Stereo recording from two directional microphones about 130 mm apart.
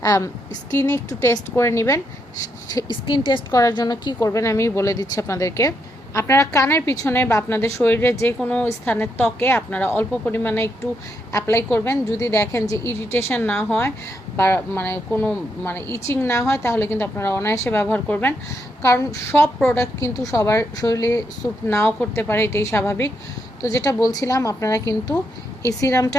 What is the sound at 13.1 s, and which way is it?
A woman's voice, 15° left (ahead or behind).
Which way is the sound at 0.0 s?
25° left (ahead or behind).